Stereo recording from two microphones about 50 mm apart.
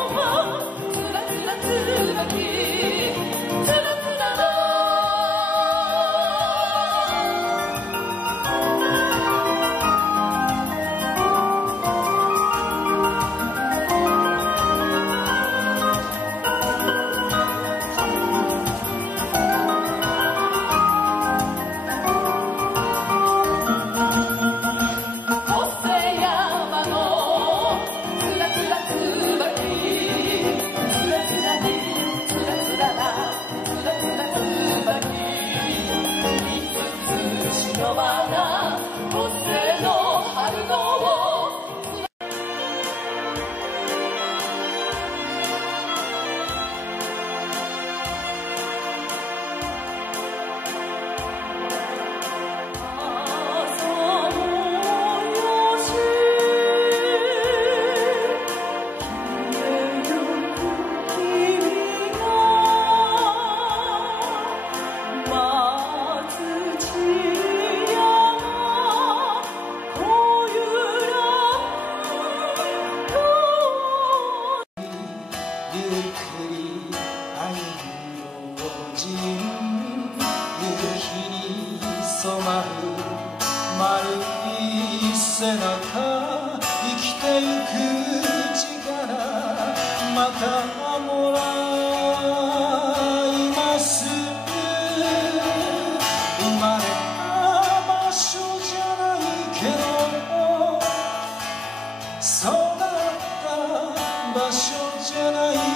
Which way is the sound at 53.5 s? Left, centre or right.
Right.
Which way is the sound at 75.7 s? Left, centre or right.
Centre.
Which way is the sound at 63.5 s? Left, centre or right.
Right.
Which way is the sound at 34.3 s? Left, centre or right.
Right.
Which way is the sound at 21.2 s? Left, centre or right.
Right.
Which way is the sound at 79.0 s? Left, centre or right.
Centre.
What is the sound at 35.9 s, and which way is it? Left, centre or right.
Music, right.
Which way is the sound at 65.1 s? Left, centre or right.
Right.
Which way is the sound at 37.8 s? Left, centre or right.
Right.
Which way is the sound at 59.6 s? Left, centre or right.
Right.